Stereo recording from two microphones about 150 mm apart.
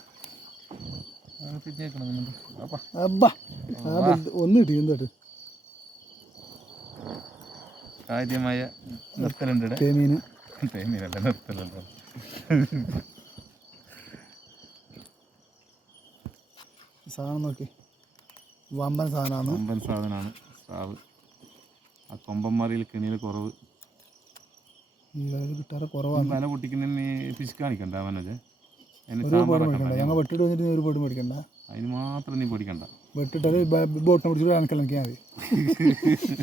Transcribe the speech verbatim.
ഒന്ന് കിട്ടി എന്തോട്ട് കാര്യമായ നിർത്തലുണ്ട് തേമീന് തേമീനല്ല നിർത്തലല്ലോ സാധനം നോക്കി വമ്പൻ സാധനമാണ് വമ്പൻ സാധനമാണ് സ്രാവ് ആ കൊമ്പന്മാരിൽ കെണിയിൽ കുറവ് കിട്ടാറ് കുറവാണ് തല പൊട്ടിക്കുന്നതിന് ഫിഷ് കാണിക്കണ്ട അവനത് ഞങ്ങൾ വെട്ടിട്ട് വന്നിട്ട് ഒരു ബോട്ട് മേടിക്കണ്ട അതിന് മാത്രം നീ പൊടിക്കണ്ട വെട്ടിട്ടത് ബോട്ടിനെ പിടിച്ചിട്ട് കണക്കിലാക്കിയാൽ മതി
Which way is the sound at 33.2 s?
60° left (ahead or behind).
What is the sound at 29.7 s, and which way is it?
Speech, 55° left (ahead or behind).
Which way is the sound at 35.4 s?
15° right (ahead or behind).